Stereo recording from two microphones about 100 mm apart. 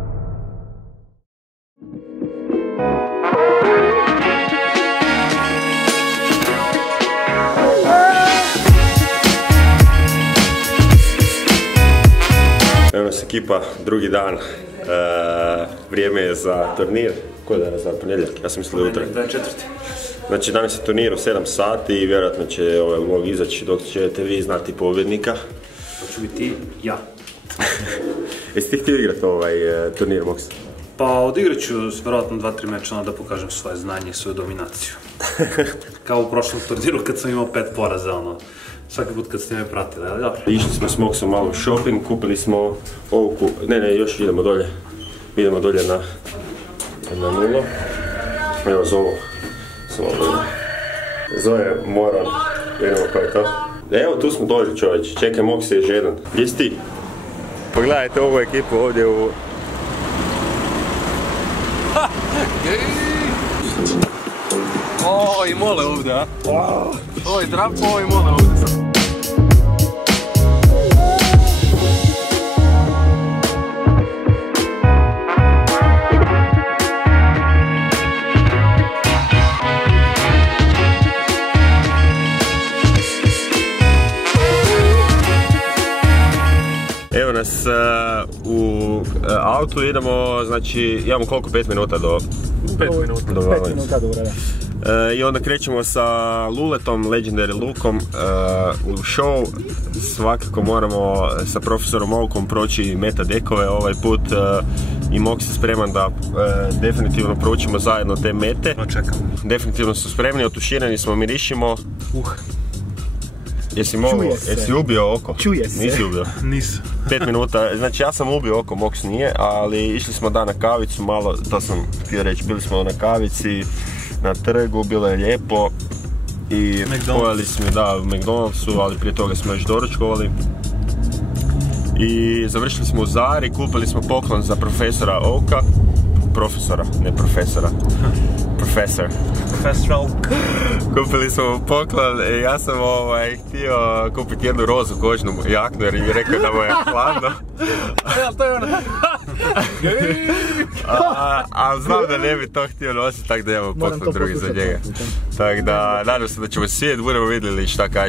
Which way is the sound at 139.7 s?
5° right (ahead or behind).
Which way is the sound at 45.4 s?
Centre (ahead or behind).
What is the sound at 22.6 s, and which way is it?
Speech, centre (ahead or behind).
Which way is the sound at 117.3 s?
15° left (ahead or behind).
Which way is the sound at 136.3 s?
15° left (ahead or behind).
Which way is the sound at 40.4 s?
Centre (ahead or behind).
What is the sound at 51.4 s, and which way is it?
Speech, 15° right (ahead or behind).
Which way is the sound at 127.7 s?
10° left (ahead or behind).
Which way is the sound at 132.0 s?
15° left (ahead or behind).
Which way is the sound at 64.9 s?
30° left (ahead or behind).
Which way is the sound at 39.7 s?
20° left (ahead or behind).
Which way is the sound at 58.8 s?
30° right (ahead or behind).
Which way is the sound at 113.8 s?
10° left (ahead or behind).